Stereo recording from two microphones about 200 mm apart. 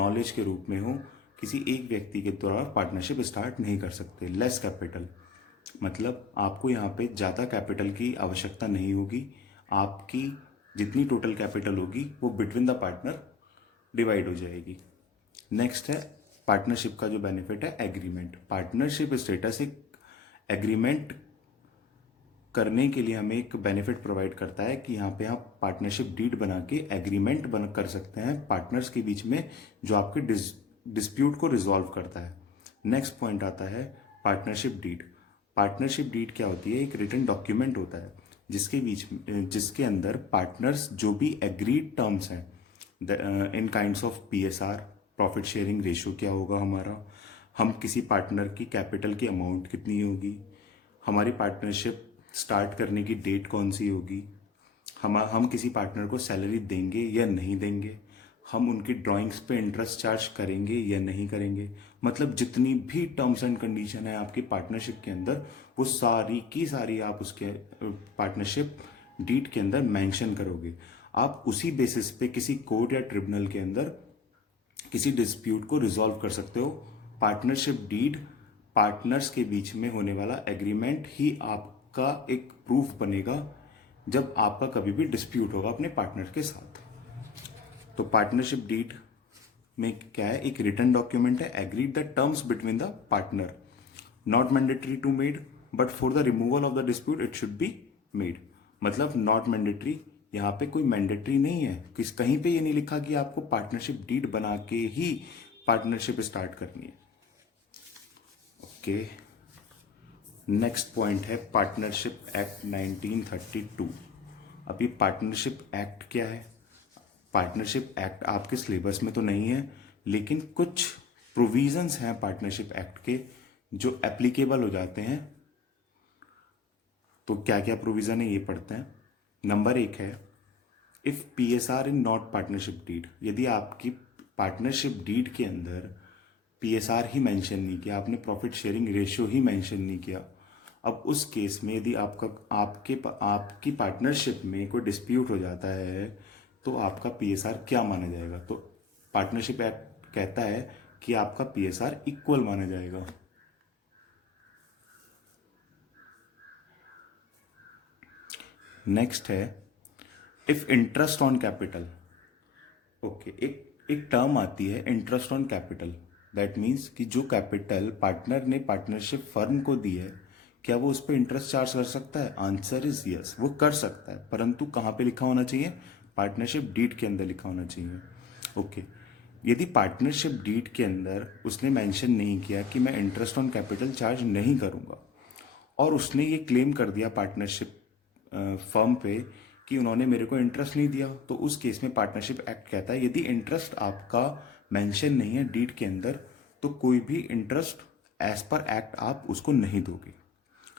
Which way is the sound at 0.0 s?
50° left (ahead or behind).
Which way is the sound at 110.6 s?
50° left (ahead or behind).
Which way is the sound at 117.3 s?
55° left (ahead or behind).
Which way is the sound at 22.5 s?
55° left (ahead or behind).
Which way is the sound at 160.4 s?
55° left (ahead or behind).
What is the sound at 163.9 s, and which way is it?
A man's voice, 50° left (ahead or behind).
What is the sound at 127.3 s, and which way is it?
Speech, 50° left (ahead or behind).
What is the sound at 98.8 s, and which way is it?
A man's voice, 55° left (ahead or behind).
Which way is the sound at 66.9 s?
55° left (ahead or behind).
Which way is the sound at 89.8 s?
55° left (ahead or behind).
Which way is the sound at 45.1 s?
55° left (ahead or behind).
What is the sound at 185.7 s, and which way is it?
Speech, 50° left (ahead or behind).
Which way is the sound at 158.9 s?
50° left (ahead or behind).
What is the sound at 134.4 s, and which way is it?
Speech, 50° left (ahead or behind).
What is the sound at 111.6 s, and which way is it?
Speech, 50° left (ahead or behind).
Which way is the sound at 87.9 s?
55° left (ahead or behind).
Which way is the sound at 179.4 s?
50° left (ahead or behind).